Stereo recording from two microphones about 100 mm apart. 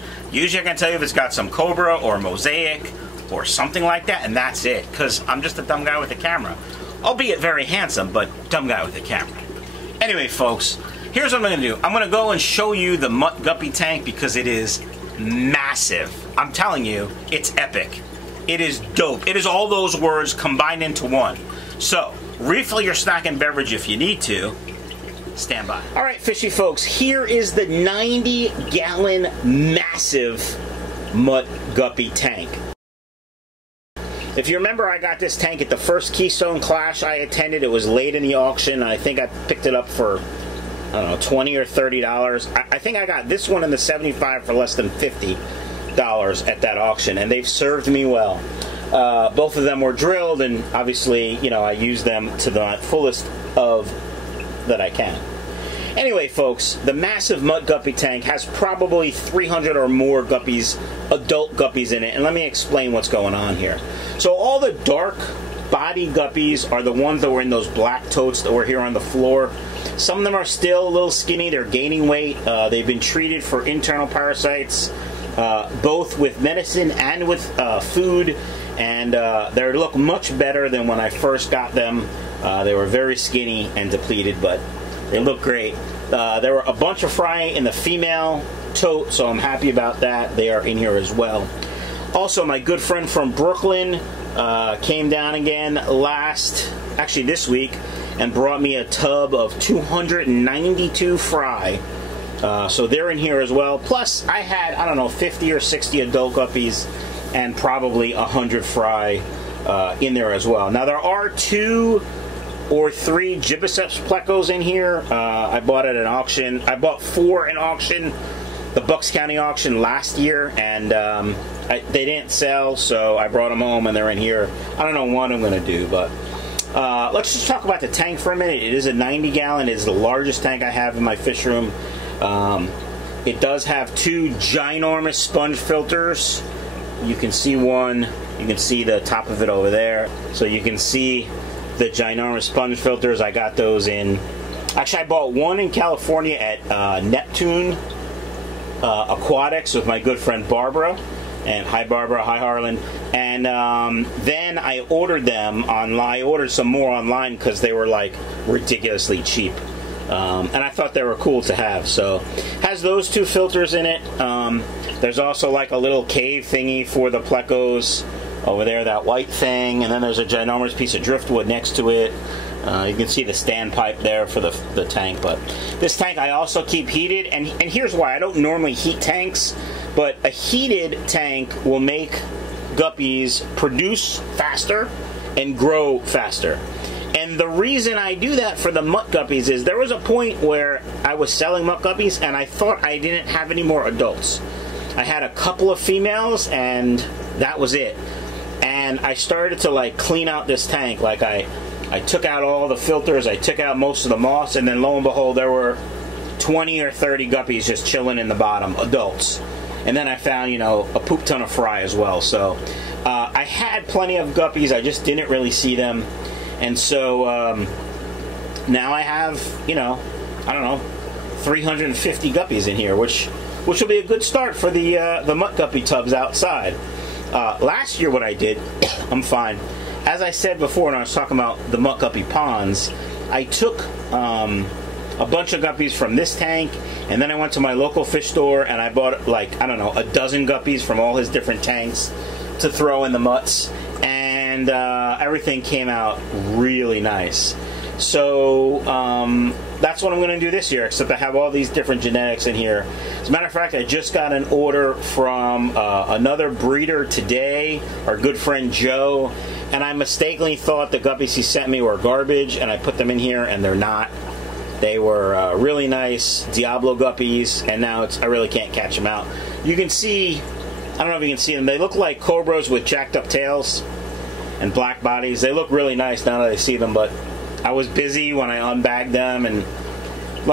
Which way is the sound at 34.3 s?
45° right (ahead or behind).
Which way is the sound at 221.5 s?
50° right (ahead or behind).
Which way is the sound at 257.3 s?
50° right (ahead or behind).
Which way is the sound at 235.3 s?
45° right (ahead or behind).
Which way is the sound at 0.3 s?
Centre (ahead or behind).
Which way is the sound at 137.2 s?
45° right (ahead or behind).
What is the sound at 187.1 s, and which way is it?
Speech, 50° right (ahead or behind).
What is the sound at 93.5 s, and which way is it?
Speech, 45° right (ahead or behind).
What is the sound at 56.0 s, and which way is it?
Speech, 45° right (ahead or behind).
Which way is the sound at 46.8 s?
45° right (ahead or behind).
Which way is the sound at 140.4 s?
40° right (ahead or behind).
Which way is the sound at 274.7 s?
50° right (ahead or behind).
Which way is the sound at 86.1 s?
45° right (ahead or behind).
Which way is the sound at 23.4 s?
Centre (ahead or behind).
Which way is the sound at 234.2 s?
45° right (ahead or behind).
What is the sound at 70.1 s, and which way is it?
Speech, 45° right (ahead or behind).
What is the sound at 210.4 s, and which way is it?
Speech, 50° right (ahead or behind).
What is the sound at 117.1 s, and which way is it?
Speech, 55° right (ahead or behind).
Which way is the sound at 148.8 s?
40° right (ahead or behind).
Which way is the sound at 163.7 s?
50° right (ahead or behind).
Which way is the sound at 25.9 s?
40° right (ahead or behind).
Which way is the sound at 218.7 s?
50° right (ahead or behind).